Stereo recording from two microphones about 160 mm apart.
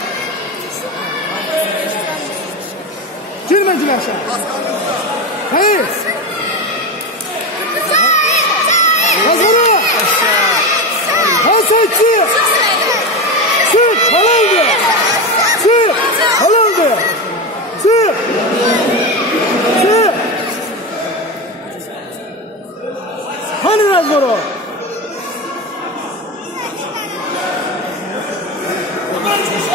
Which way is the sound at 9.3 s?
50° left (ahead or behind).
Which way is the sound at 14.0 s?
45° left (ahead or behind).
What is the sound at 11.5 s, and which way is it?
Speech, 55° left (ahead or behind).